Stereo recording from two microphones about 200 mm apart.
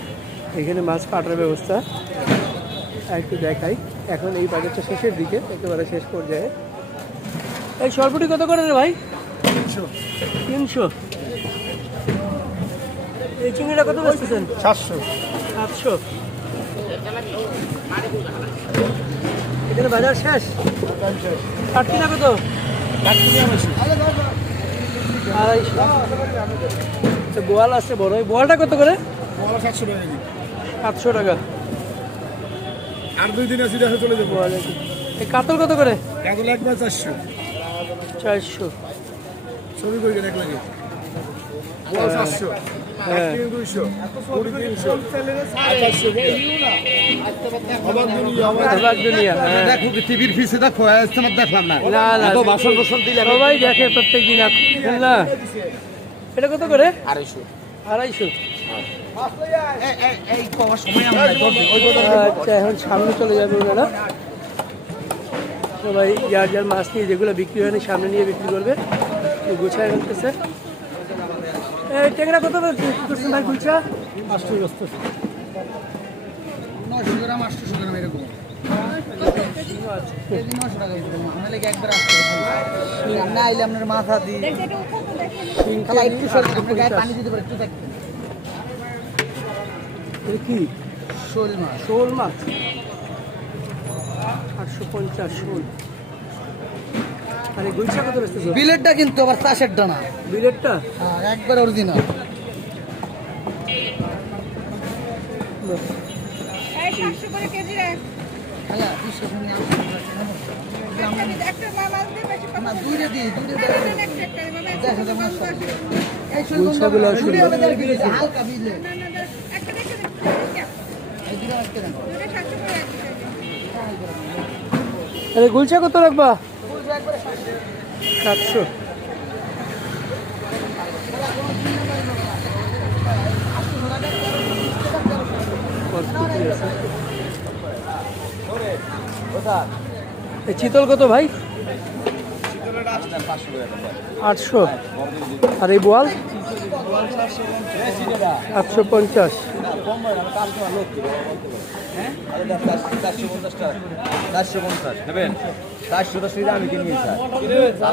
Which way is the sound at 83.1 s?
25° right (ahead or behind).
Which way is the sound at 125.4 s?
20° right (ahead or behind).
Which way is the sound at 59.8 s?
60° left (ahead or behind).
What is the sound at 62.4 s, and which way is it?
Speech, 15° left (ahead or behind).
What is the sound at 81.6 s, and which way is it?
Speech, centre (ahead or behind).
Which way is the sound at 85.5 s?
20° right (ahead or behind).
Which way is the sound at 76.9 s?
55° right (ahead or behind).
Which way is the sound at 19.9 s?
15° right (ahead or behind).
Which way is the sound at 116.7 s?
20° right (ahead or behind).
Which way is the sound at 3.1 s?
15° right (ahead or behind).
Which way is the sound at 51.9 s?
5° left (ahead or behind).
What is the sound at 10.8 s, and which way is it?
Speech, 5° right (ahead or behind).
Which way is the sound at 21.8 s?
10° right (ahead or behind).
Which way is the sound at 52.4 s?
25° left (ahead or behind).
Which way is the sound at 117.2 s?
55° right (ahead or behind).